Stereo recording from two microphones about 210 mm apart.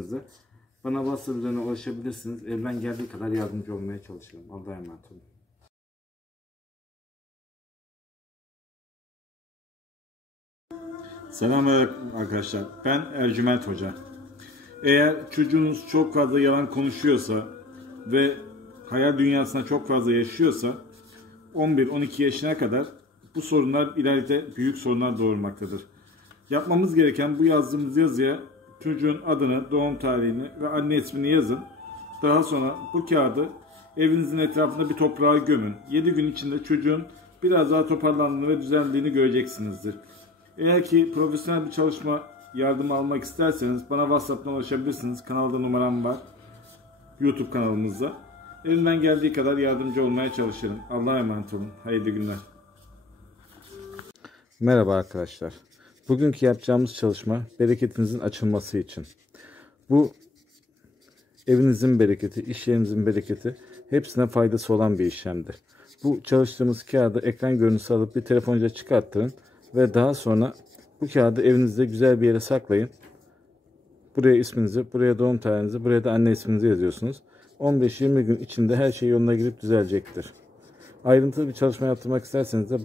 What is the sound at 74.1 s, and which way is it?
Speech, 5° right (ahead or behind).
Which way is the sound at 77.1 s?
20° right (ahead or behind).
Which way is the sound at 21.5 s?
45° right (ahead or behind).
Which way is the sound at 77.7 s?
10° right (ahead or behind).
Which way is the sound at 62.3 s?
5° right (ahead or behind).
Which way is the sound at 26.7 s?
45° right (ahead or behind).